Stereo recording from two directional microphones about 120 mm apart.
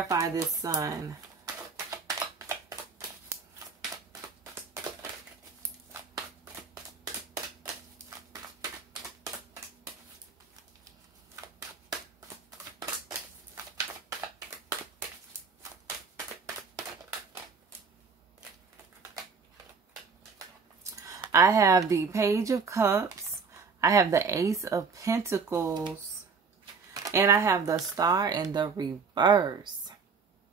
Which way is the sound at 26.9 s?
30° right (ahead or behind).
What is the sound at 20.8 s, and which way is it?
Speech, 25° right (ahead or behind).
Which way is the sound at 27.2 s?
25° right (ahead or behind).